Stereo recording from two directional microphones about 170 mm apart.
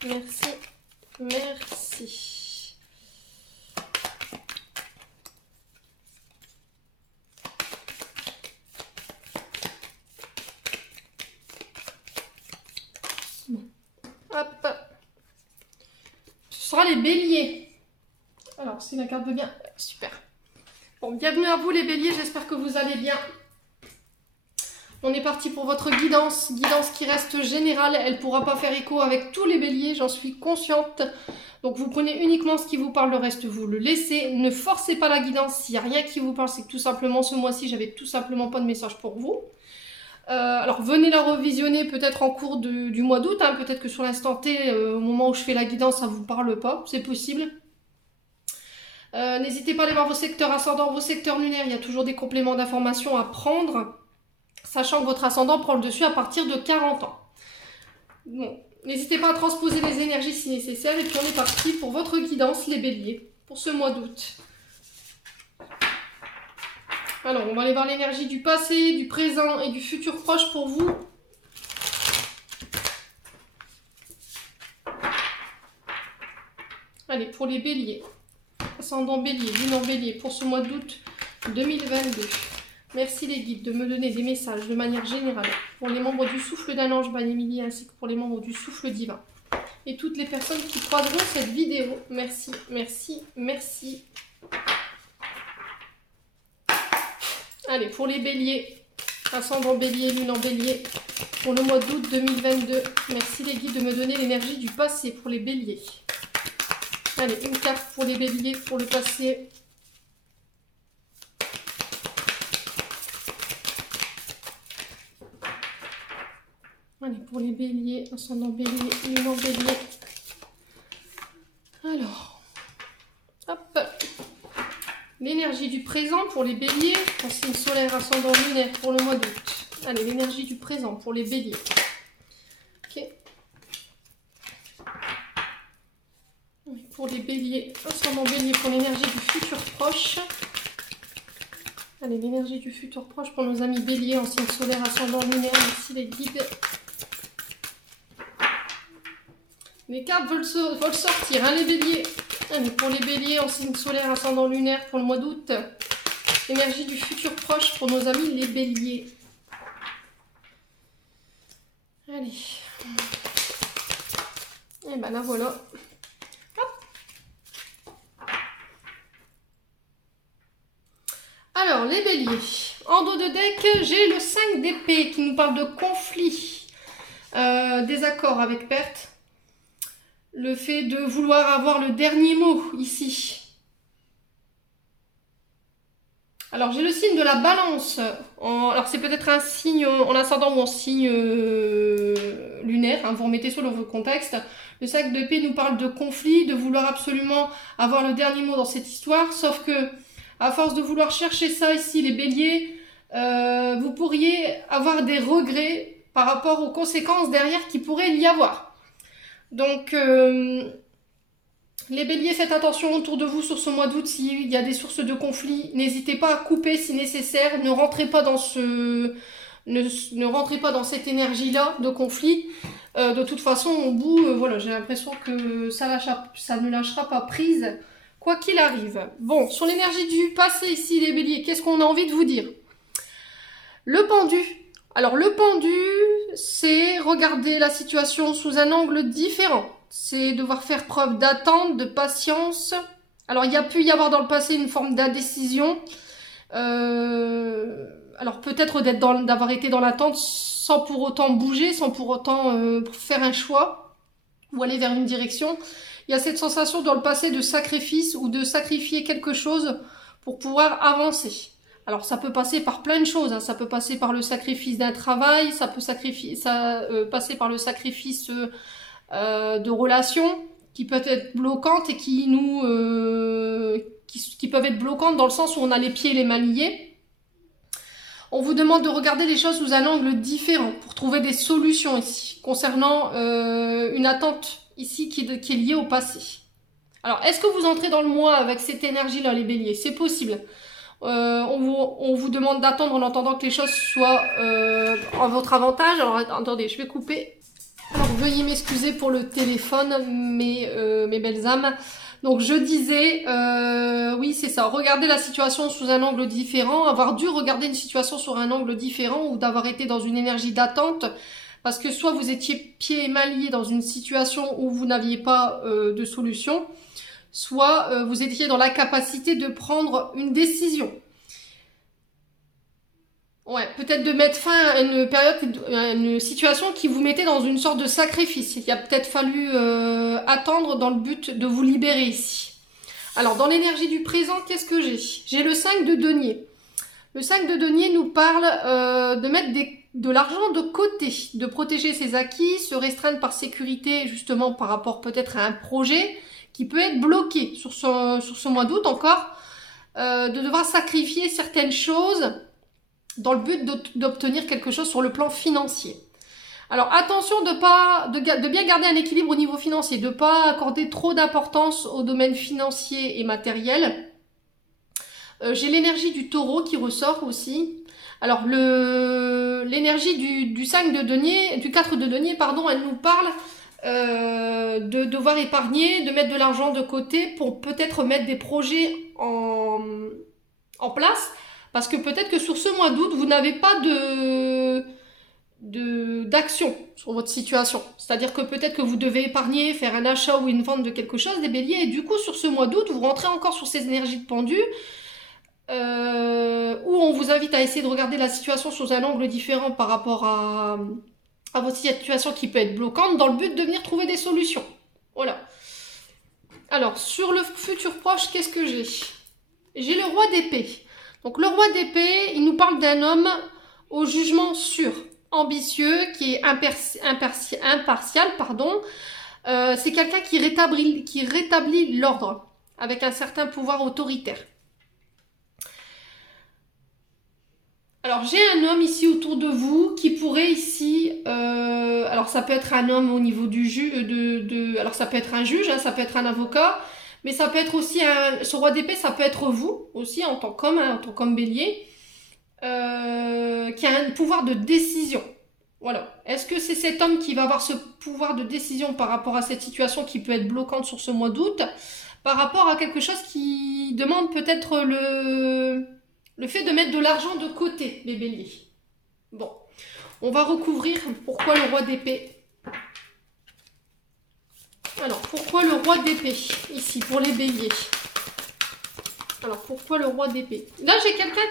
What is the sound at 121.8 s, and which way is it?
Speech, 30° right (ahead or behind).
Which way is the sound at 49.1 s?
35° right (ahead or behind).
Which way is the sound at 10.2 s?
30° right (ahead or behind).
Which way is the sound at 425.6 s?
35° right (ahead or behind).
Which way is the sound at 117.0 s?
30° right (ahead or behind).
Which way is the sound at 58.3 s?
30° right (ahead or behind).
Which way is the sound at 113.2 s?
30° right (ahead or behind).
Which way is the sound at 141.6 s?
30° right (ahead or behind).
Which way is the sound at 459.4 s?
45° right (ahead or behind).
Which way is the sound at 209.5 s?
45° right (ahead or behind).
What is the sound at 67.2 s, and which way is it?
Speech, 30° right (ahead or behind).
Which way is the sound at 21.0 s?
10° right (ahead or behind).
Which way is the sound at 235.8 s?
30° right (ahead or behind).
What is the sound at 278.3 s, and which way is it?
Speech, 25° right (ahead or behind).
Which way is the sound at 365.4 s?
30° right (ahead or behind).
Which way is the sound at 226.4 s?
55° right (ahead or behind).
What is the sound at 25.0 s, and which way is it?
Speech, 30° right (ahead or behind).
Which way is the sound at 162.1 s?
30° right (ahead or behind).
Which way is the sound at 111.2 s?
35° right (ahead or behind).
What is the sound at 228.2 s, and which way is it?
A woman's voice, 45° right (ahead or behind).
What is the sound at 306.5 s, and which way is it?
A woman's voice, 30° right (ahead or behind).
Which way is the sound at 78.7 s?
30° right (ahead or behind).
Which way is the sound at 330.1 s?
30° right (ahead or behind).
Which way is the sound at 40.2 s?
30° right (ahead or behind).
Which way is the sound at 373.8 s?
50° right (ahead or behind).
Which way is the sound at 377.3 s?
35° right (ahead or behind).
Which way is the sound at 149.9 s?
30° right (ahead or behind).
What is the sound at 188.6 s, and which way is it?
A woman's voice, 40° right (ahead or behind).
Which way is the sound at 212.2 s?
45° right (ahead or behind).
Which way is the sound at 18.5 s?
40° right (ahead or behind).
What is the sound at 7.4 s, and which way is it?
Shuffling cards, 30° right (ahead or behind).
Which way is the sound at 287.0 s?
30° right (ahead or behind).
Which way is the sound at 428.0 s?
40° right (ahead or behind).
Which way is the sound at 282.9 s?
25° right (ahead or behind).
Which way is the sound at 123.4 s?
30° right (ahead or behind).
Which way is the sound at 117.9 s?
30° right (ahead or behind).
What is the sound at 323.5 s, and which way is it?
A woman's voice, 30° right (ahead or behind).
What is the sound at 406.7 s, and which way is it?
A woman's voice, 35° right (ahead or behind).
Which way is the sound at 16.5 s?
40° right (ahead or behind).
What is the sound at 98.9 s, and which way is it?
Speech, 30° right (ahead or behind).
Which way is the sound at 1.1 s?
30° right (ahead or behind).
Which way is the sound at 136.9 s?
30° right (ahead or behind).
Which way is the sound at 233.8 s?
25° right (ahead or behind).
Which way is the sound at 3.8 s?
30° right (ahead or behind).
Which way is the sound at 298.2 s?
25° right (ahead or behind).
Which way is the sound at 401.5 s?
40° right (ahead or behind).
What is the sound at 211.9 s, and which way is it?
A woman's voice, 45° right (ahead or behind).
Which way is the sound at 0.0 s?
35° right (ahead or behind).